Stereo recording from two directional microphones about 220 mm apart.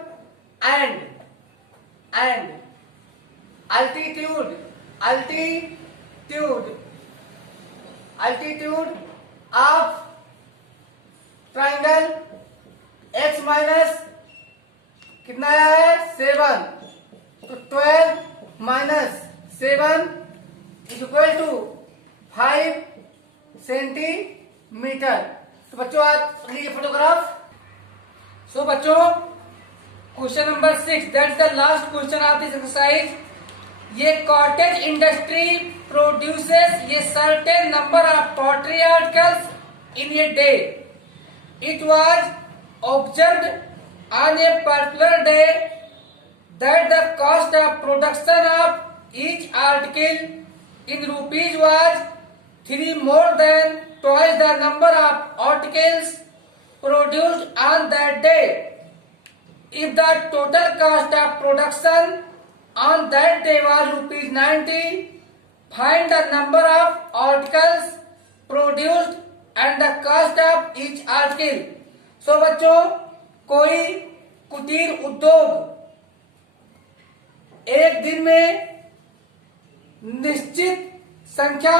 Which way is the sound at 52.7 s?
20° left (ahead or behind).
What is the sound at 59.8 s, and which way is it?
Speech, 20° left (ahead or behind).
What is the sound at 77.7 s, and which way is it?
A woman's voice, 25° left (ahead or behind).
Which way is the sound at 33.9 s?
20° left (ahead or behind).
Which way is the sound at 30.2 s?
20° left (ahead or behind).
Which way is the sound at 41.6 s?
20° left (ahead or behind).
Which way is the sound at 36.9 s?
20° left (ahead or behind).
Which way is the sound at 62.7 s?
20° left (ahead or behind).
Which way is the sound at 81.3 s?
20° left (ahead or behind).